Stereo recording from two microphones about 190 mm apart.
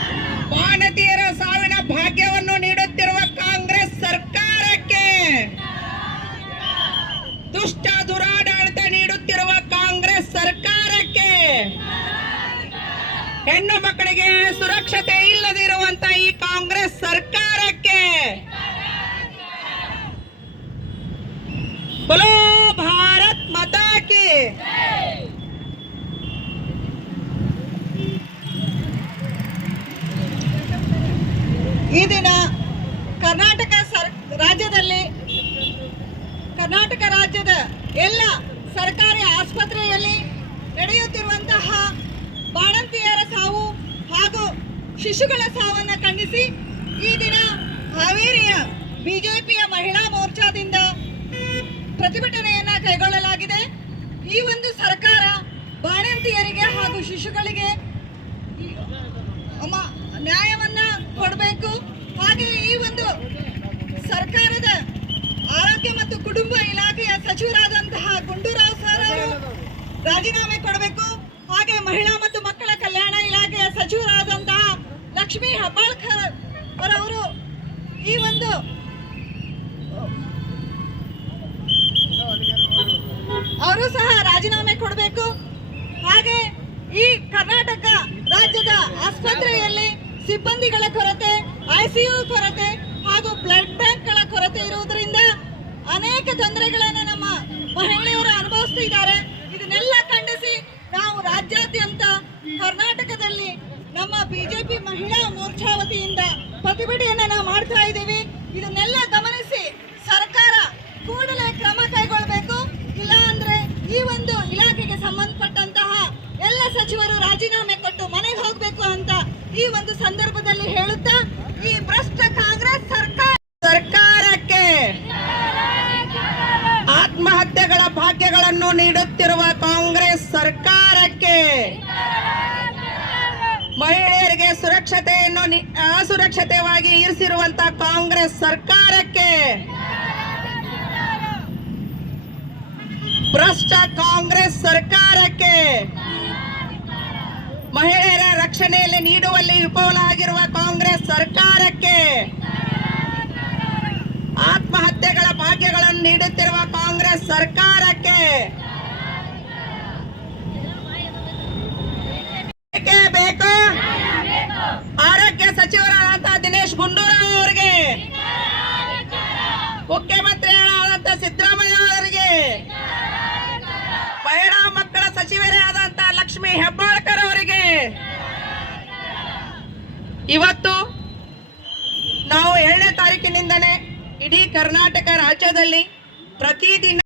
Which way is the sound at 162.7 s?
20° right (ahead or behind).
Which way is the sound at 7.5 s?
35° right (ahead or behind).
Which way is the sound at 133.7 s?
20° right (ahead or behind).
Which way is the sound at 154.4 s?
20° right (ahead or behind).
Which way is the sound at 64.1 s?
45° right (ahead or behind).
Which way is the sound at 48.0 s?
40° right (ahead or behind).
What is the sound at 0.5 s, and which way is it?
Vehicle, 50° right (ahead or behind).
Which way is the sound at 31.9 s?
35° right (ahead or behind).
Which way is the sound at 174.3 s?
15° right (ahead or behind).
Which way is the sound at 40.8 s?
30° right (ahead or behind).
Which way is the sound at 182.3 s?
15° right (ahead or behind).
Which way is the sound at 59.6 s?
50° right (ahead or behind).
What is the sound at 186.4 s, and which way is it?
A man's voice, 30° right (ahead or behind).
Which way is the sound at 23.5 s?
15° right (ahead or behind).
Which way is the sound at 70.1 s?
40° right (ahead or behind).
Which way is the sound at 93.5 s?
30° right (ahead or behind).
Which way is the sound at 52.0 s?
50° right (ahead or behind).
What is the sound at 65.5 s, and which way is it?
Vehicle, 40° right (ahead or behind).